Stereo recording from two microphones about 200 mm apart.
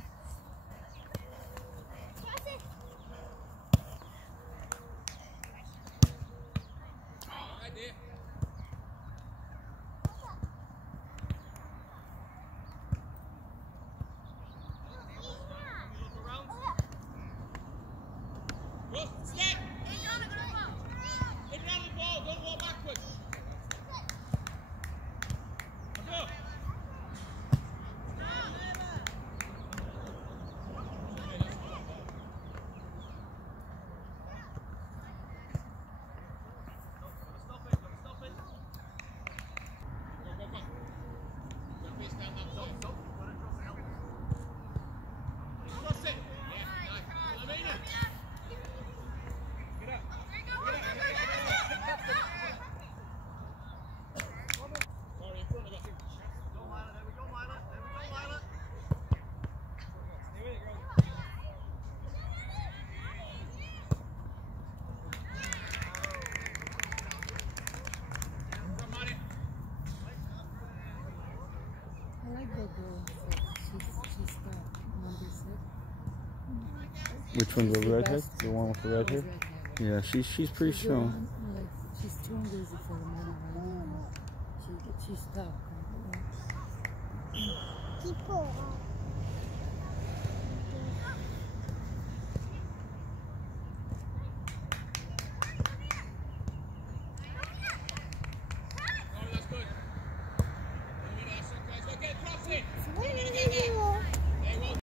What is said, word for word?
Which one, the redhead? The one with the red hair? Yeah, she's she's pretty she's strong. One, like, she's too busy for the man right now. She she's tough. People.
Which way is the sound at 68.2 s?
60° right (ahead or behind).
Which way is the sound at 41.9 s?
25° right (ahead or behind).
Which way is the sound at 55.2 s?
25° right (ahead or behind).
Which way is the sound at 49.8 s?
65° right (ahead or behind).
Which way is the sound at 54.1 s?
65° right (ahead or behind).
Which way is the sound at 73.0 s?
60° right (ahead or behind).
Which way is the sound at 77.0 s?
60° right (ahead or behind).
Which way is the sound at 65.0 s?
65° right (ahead or behind).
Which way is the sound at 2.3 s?
40° right (ahead or behind).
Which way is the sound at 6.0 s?
15° right (ahead or behind).